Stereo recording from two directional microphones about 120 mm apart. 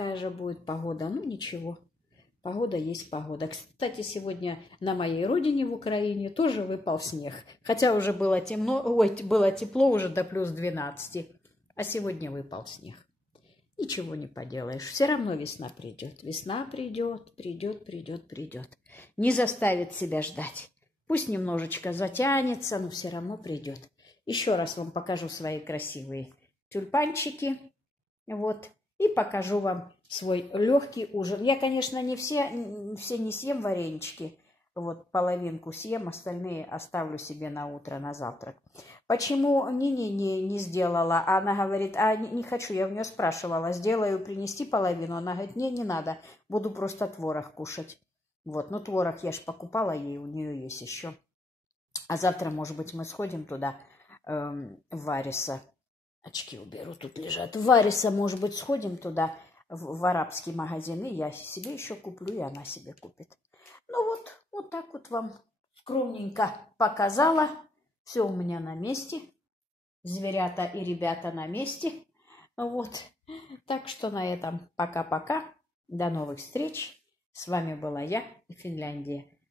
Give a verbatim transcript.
Такая же будет погода, ну ничего. Погода есть погода. Кстати, сегодня на моей родине в Украине тоже выпал снег. Хотя уже было темно, ой, было тепло уже до плюс двенадцати. А сегодня выпал снег. Ничего не поделаешь. Все равно весна придет. Весна придет, придет, придет, придет. Не заставит себя ждать. Пусть немножечко затянется, но все равно придет. Еще раз вам покажу свои красивые тюльпанчики. Вот. И покажу вам свой легкий ужин. Я, конечно, не все, все не съем варенички. Вот половинку съем, остальные оставлю себе на утро, на завтрак. Почему Нине не, не сделала? Она говорит, а не, не хочу. Я у нее спрашивала, сделаю принести половину. Она говорит, не, не надо, буду просто творог кушать. Вот, ну творог я ж покупала ей, у нее есть еще. А завтра, может быть, мы сходим туда, эм, в Вариса. Очки уберу, тут лежат. В Вариса, может быть, сходим туда, в, в арабский магазин, и я себе еще куплю, и она себе купит. Ну вот, вот так вот вам скромненько показала. Все у меня на месте. Зверята и ребята на месте. Вот. Так что на этом пока-пока. До новых встреч. С вами была я, Финляндия.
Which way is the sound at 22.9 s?
35° left (ahead or behind).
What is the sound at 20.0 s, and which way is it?
A woman's voice, 10° left (ahead or behind).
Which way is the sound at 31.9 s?
25° left (ahead or behind).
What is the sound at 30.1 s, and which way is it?
Speech, 45° left (ahead or behind).